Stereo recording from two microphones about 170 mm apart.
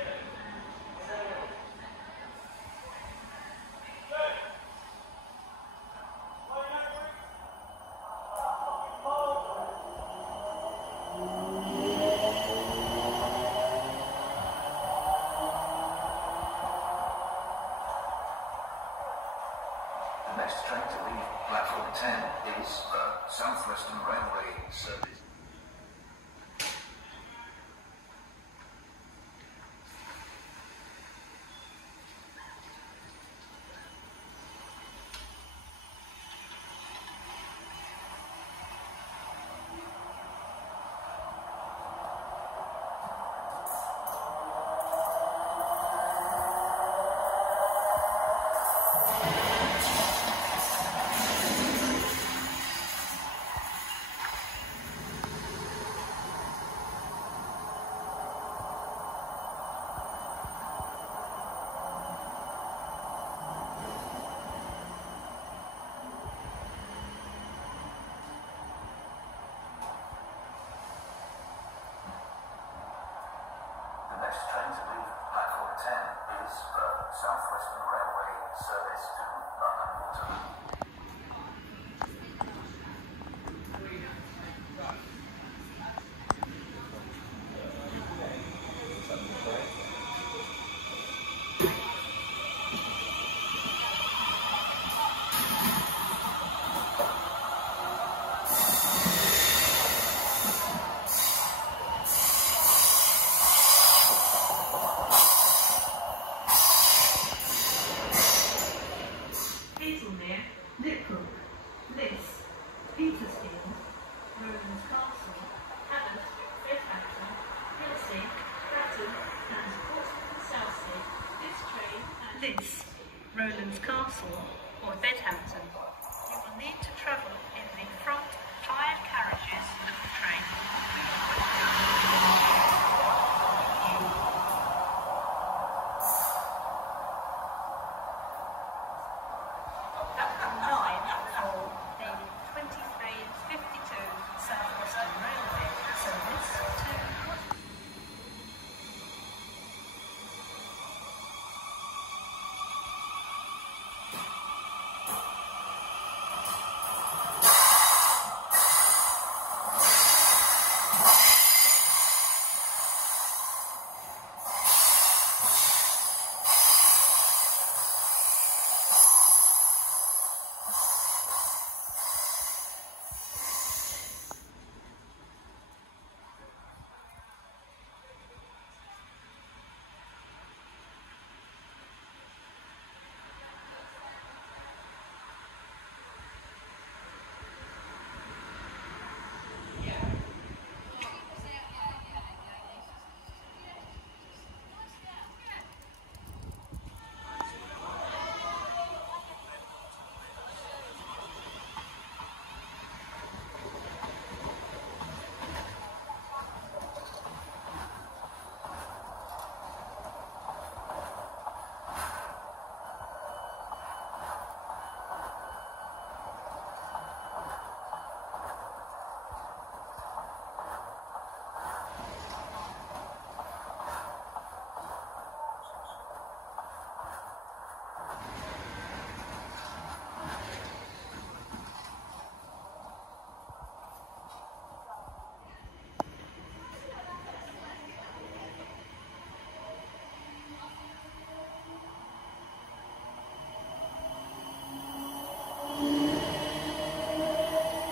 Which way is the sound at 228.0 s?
Centre (ahead or behind).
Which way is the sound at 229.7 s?
Centre (ahead or behind).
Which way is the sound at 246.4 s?
Centre (ahead or behind).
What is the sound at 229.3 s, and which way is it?
Music, 15° right (ahead or behind).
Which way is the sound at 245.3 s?
Centre (ahead or behind).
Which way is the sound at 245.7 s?
20° right (ahead or behind).